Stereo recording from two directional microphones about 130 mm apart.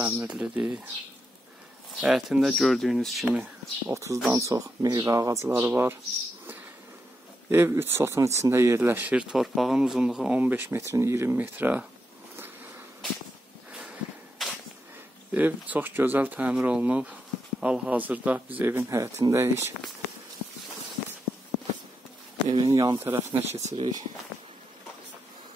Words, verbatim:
təmirlidir. Həyətində gördüyünüz kimi otuzdan çox meyvə ağacları var. Ev üç sotun içində yerləşir. Torpağın uzunluğu on beş metrin iyirmi metrə. Ev çox gözəl təmir olunub. Hal-hazırda biz evin həyətindəyik. Evin yan tərəfinə keçirik.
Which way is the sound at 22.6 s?
25° right (ahead or behind).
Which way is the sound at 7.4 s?
20° right (ahead or behind).